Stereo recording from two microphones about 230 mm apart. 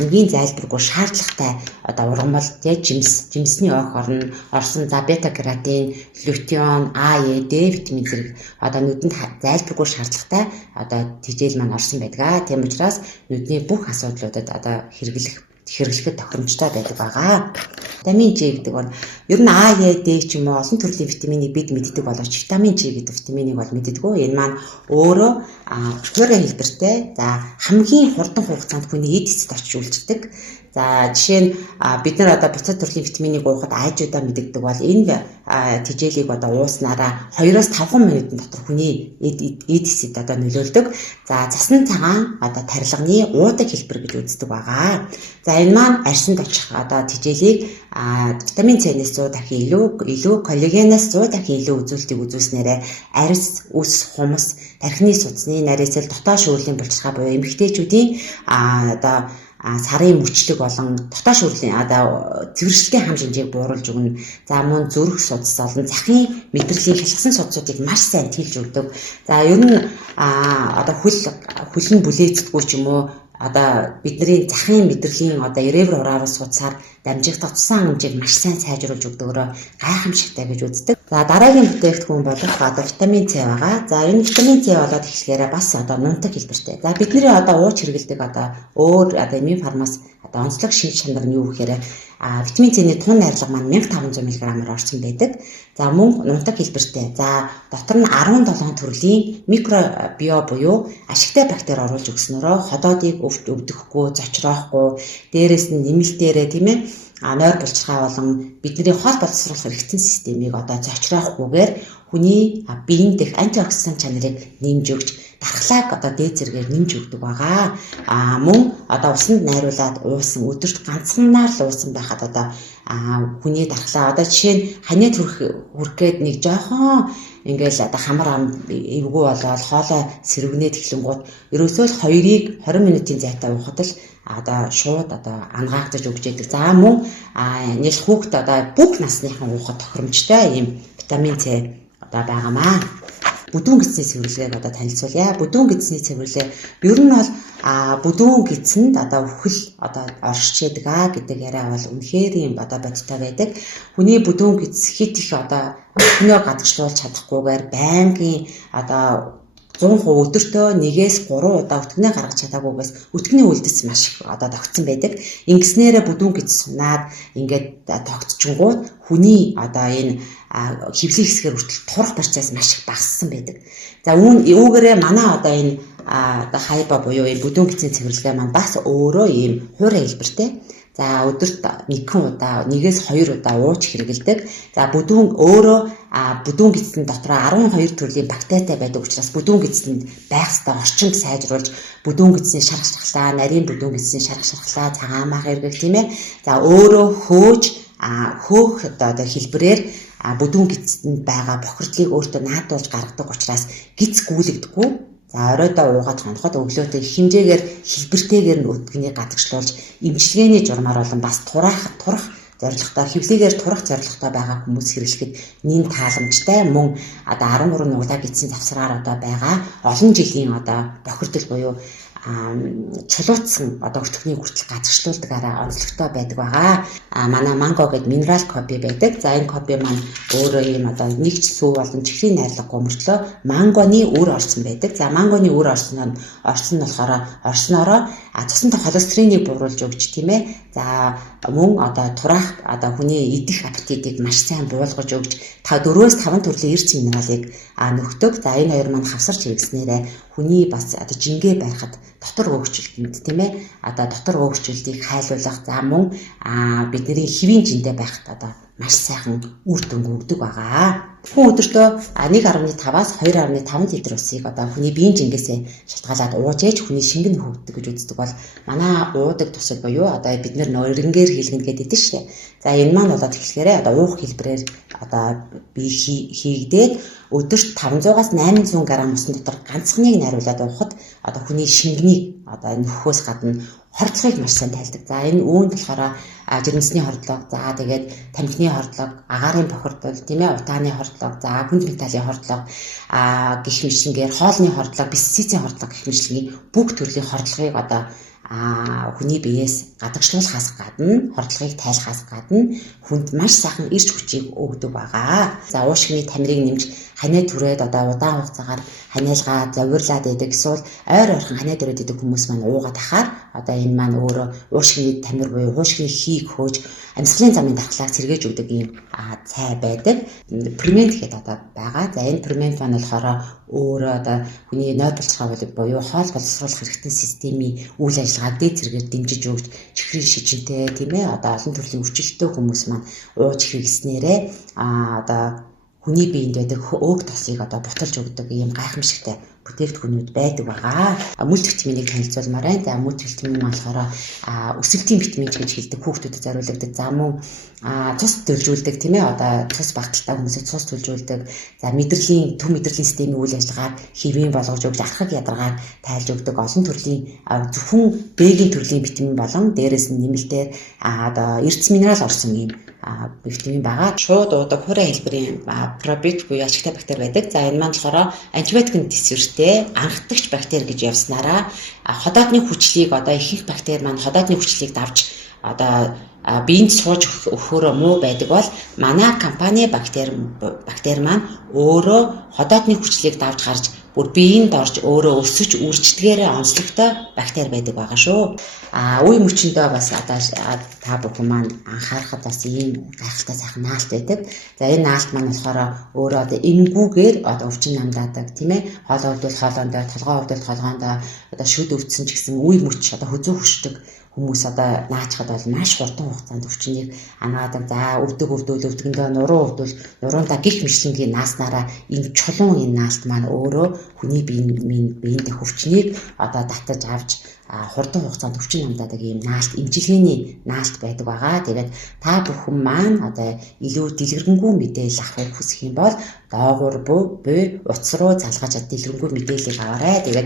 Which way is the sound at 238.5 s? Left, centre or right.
Right.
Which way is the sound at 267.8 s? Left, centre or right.
Right.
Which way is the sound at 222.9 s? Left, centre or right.
Right.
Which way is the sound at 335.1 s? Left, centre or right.
Right.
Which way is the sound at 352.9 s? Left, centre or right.
Centre.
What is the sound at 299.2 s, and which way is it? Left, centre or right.
Speech, right.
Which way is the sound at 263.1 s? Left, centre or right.
Right.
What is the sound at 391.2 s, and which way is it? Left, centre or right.
Speech, right.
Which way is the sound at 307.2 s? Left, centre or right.
Right.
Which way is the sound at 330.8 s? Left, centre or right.
Right.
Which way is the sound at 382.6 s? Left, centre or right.
Right.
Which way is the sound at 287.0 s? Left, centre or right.
Right.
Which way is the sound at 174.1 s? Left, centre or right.
Right.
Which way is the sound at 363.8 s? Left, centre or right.
Right.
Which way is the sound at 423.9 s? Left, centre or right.
Right.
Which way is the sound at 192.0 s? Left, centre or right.
Right.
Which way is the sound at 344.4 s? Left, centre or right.
Right.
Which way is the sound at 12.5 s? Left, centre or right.
Right.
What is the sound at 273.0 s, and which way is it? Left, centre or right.
Speech, right.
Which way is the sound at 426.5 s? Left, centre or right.
Right.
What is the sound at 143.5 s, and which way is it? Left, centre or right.
Speech, right.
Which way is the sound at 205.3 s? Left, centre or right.
Right.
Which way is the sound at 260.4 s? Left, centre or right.
Right.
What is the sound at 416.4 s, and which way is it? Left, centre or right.
Speech, right.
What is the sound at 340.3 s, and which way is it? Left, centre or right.
Speech, right.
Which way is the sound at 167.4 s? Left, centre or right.
Right.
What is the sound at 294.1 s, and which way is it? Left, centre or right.
Speech, right.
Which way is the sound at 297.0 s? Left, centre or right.
Right.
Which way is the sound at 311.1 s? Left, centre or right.
Right.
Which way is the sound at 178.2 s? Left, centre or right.
Right.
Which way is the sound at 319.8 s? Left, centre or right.
Right.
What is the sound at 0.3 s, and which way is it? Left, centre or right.
Speech, right.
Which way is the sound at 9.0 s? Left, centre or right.
Right.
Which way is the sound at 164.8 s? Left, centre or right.
Right.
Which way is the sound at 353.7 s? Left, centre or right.
Right.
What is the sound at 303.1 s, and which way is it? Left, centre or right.
Speech, right.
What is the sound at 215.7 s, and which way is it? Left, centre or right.
Speech, right.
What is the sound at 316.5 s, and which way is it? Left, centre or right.
Speech, right.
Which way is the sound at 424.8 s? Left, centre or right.
Centre.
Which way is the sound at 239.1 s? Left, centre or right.
Right.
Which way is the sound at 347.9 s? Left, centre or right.
Right.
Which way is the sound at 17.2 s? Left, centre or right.
Right.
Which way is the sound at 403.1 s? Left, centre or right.
Right.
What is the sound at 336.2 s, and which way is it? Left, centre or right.
Speech, right.